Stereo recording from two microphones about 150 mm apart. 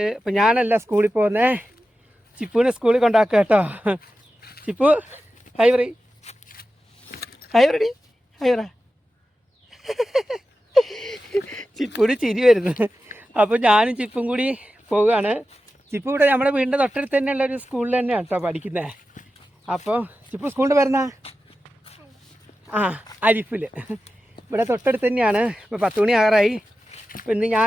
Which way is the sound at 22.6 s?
10° right (ahead or behind).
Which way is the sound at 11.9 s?
5° right (ahead or behind).